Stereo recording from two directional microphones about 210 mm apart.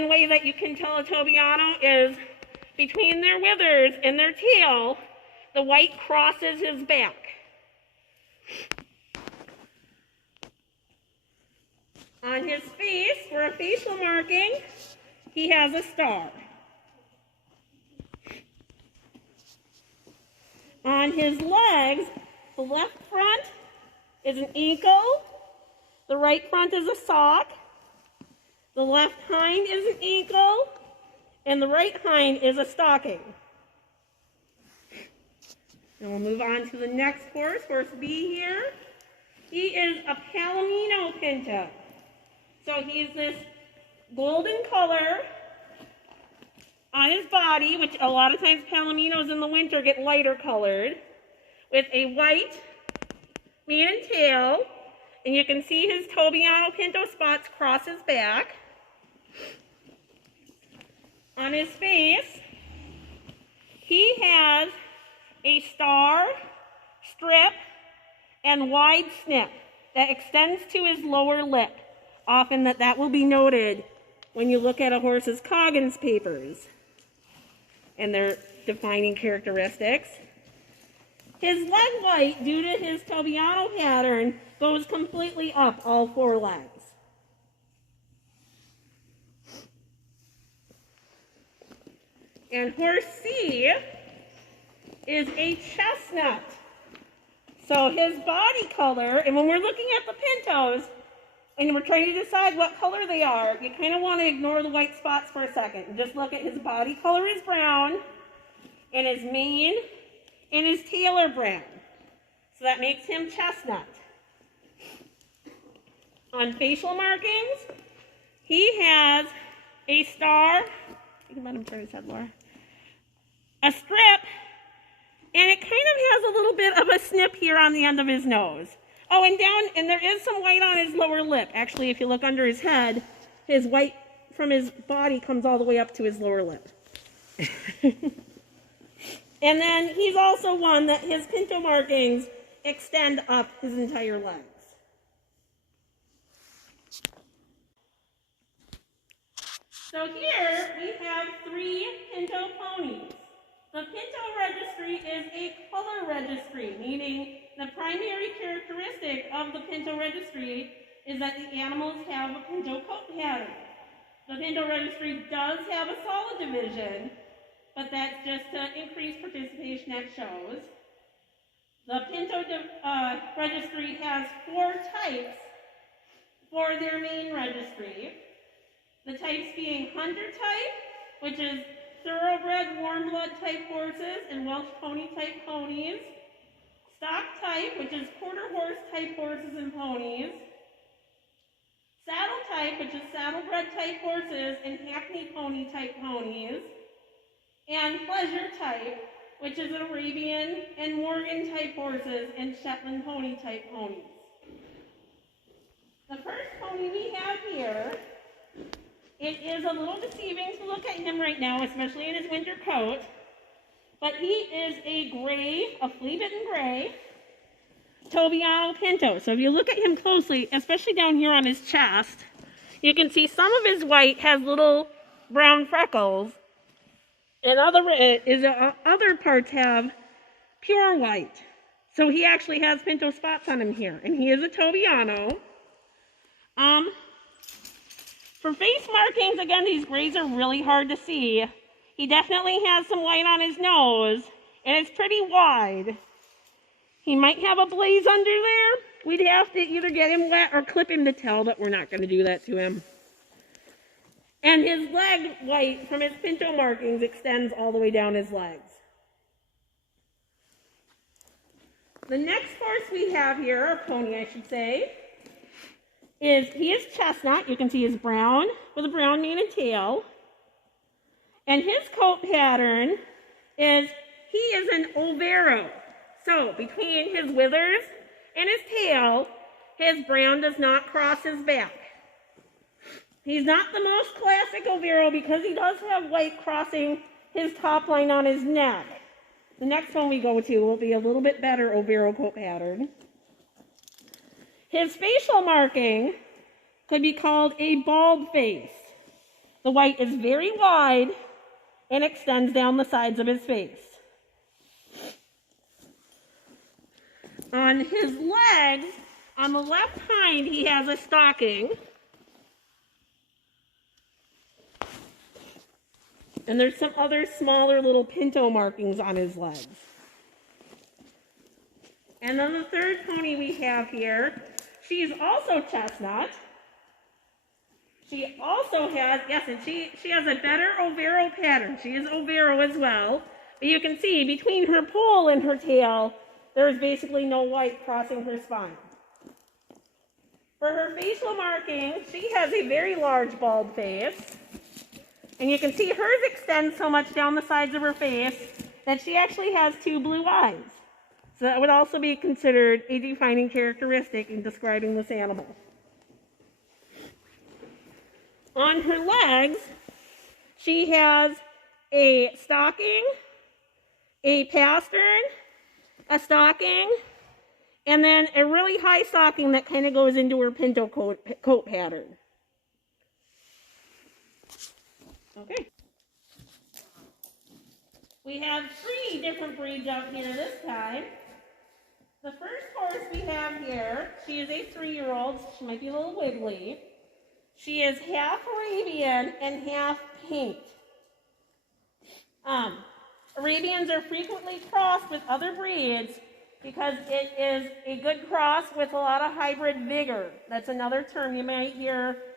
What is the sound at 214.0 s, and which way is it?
A woman's voice, 25° left (ahead or behind).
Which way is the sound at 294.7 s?
25° left (ahead or behind).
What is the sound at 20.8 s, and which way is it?
A woman's voice, 40° left (ahead or behind).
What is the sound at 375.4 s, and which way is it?
A woman's voice, 40° left (ahead or behind).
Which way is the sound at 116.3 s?
20° left (ahead or behind).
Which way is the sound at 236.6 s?
40° left (ahead or behind).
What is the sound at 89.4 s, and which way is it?
Snort, 15° left (ahead or behind).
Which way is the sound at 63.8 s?
20° left (ahead or behind).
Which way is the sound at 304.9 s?
30° left (ahead or behind).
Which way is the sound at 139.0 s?
30° left (ahead or behind).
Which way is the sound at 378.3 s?
25° left (ahead or behind).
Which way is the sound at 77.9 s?
35° left (ahead or behind).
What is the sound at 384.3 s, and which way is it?
A woman's voice, 15° left (ahead or behind).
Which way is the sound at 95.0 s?
50° left (ahead or behind).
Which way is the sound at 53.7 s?
50° left (ahead or behind).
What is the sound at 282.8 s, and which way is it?
Speech, 50° left (ahead or behind).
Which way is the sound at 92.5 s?
45° left (ahead or behind).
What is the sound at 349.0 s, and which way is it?
A woman's voice, 35° left (ahead or behind).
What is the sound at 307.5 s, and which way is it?
Speech, 45° left (ahead or behind).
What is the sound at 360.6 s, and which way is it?
A woman's voice, 25° left (ahead or behind).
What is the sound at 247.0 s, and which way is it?
A woman's voice, 40° left (ahead or behind).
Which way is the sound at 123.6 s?
30° left (ahead or behind).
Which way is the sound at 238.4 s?
30° left (ahead or behind).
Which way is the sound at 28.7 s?
40° left (ahead or behind).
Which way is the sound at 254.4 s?
50° left (ahead or behind).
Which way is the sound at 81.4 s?
40° left (ahead or behind).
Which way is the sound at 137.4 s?
45° left (ahead or behind).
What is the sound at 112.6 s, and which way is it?
A woman's voice, 30° left (ahead or behind).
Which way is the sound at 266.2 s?
35° left (ahead or behind).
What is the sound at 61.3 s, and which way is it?
A woman's voice, 35° left (ahead or behind).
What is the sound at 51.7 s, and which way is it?
A woman's voice, 40° left (ahead or behind).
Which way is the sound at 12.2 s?
45° left (ahead or behind).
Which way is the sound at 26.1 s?
25° left (ahead or behind).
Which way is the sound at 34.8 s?
45° left (ahead or behind).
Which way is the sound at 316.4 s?
40° left (ahead or behind).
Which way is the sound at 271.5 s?
40° left (ahead or behind).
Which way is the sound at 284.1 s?
45° left (ahead or behind).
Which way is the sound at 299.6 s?
30° left (ahead or behind).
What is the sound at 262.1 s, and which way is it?
A woman's voice, 45° left (ahead or behind).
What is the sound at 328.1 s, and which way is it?
A woman's voice, 25° left (ahead or behind).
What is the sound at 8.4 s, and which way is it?
A woman's voice, 35° left (ahead or behind).